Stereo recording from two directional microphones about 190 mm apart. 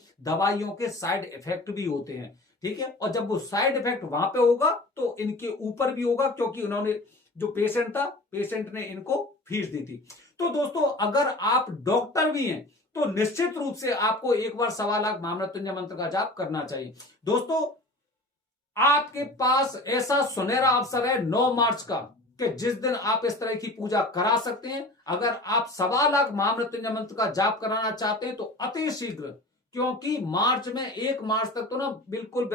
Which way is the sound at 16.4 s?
20° left (ahead or behind).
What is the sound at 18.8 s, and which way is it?
Speech, 15° left (ahead or behind).